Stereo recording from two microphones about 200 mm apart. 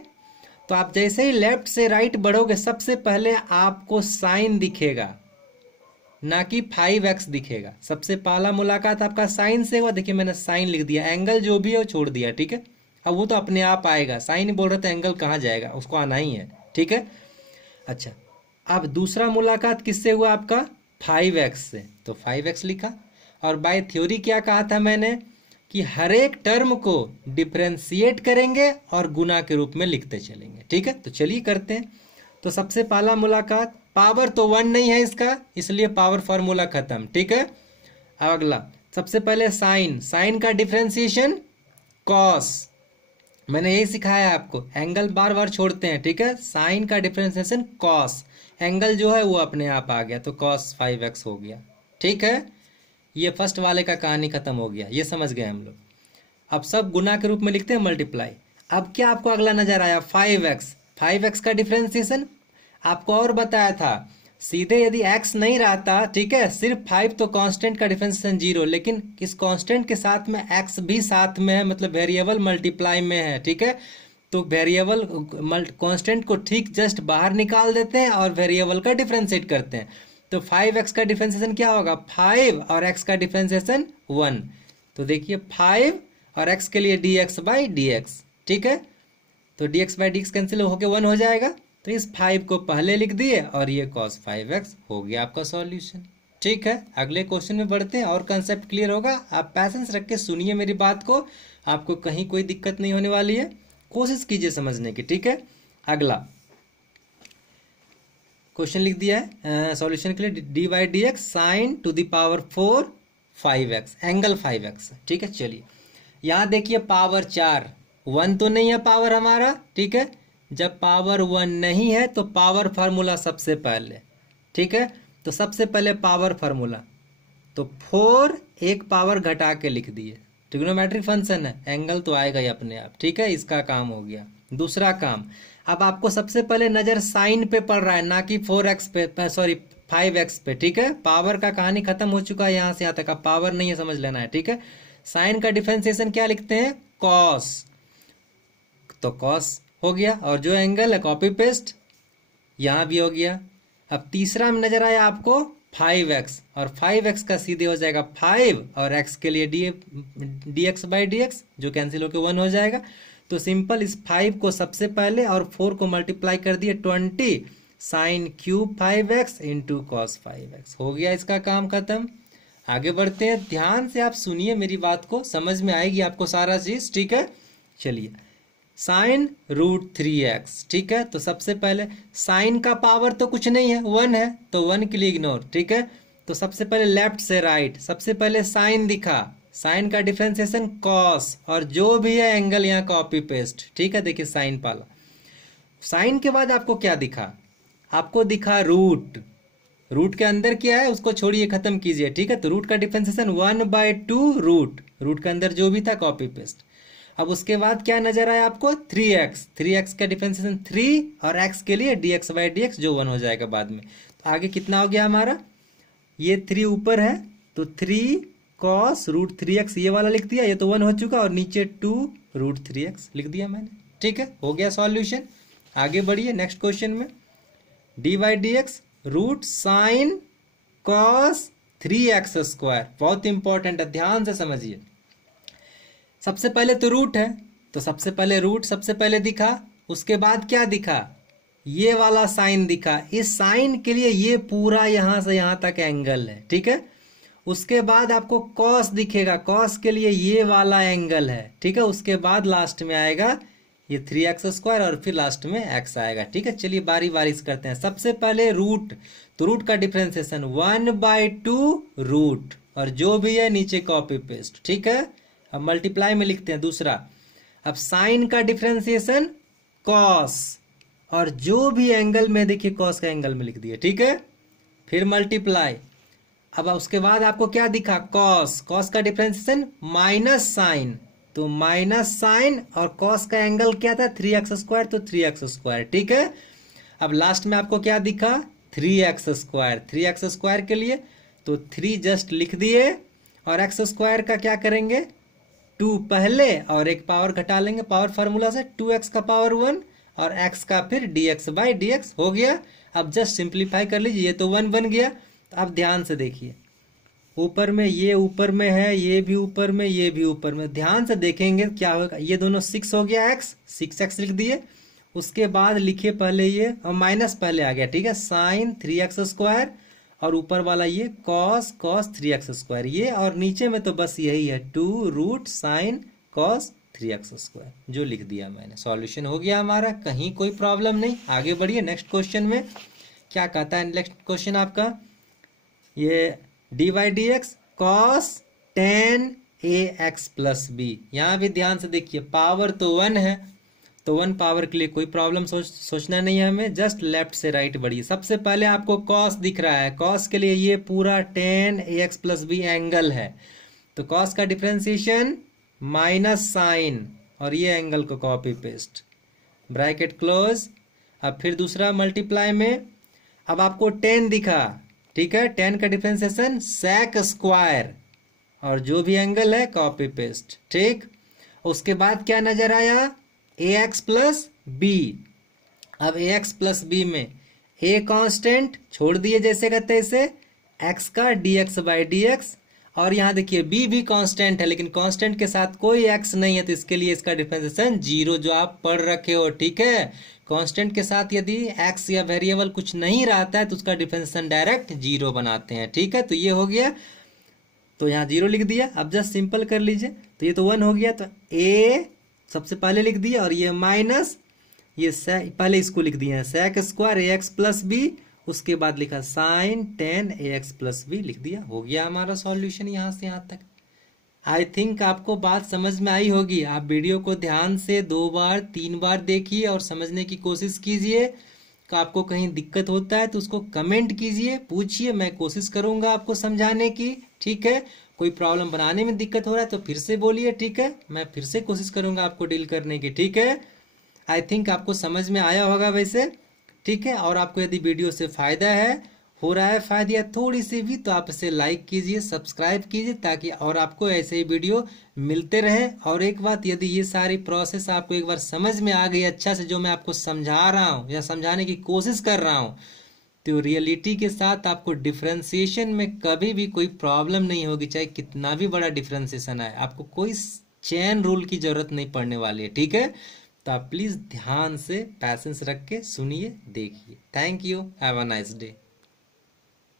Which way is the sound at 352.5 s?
35° right (ahead or behind).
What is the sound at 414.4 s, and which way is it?
Speech, 40° left (ahead or behind).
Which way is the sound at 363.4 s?
40° right (ahead or behind).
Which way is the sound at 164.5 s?
40° right (ahead or behind).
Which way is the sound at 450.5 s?
65° right (ahead or behind).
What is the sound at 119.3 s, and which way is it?
Speech, 70° right (ahead or behind).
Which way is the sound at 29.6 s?
70° right (ahead or behind).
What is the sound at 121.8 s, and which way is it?
Speech, 40° right (ahead or behind).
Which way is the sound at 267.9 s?
40° right (ahead or behind).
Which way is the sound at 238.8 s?
70° right (ahead or behind).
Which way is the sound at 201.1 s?
75° right (ahead or behind).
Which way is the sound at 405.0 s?
40° right (ahead or behind).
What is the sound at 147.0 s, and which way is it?
Speech, 40° right (ahead or behind).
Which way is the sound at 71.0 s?
40° right (ahead or behind).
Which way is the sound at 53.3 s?
40° right (ahead or behind).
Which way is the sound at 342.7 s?
65° right (ahead or behind).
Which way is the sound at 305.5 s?
40° right (ahead or behind).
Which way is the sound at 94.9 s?
70° right (ahead or behind).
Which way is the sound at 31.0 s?
40° right (ahead or behind).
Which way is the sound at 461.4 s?
60° right (ahead or behind).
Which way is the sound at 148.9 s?
40° right (ahead or behind).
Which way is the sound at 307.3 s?
40° right (ahead or behind).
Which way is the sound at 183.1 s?
65° right (ahead or behind).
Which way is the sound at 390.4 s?
35° right (ahead or behind).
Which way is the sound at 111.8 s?
40° right (ahead or behind).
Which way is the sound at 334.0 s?
65° right (ahead or behind).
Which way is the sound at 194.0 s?
40° right (ahead or behind).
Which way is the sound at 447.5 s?
35° right (ahead or behind).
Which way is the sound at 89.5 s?
40° right (ahead or behind).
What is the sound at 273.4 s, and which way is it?
Speech, 75° right (ahead or behind).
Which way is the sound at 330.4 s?
30° right (ahead or behind).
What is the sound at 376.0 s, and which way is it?
Speech, 40° right (ahead or behind).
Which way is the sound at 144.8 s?
40° right (ahead or behind).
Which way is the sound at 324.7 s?
40° right (ahead or behind).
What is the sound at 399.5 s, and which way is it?
Speech, 40° right (ahead or behind).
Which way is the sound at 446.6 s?
70° right (ahead or behind).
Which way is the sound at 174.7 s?
35° right (ahead or behind).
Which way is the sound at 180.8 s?
40° right (ahead or behind).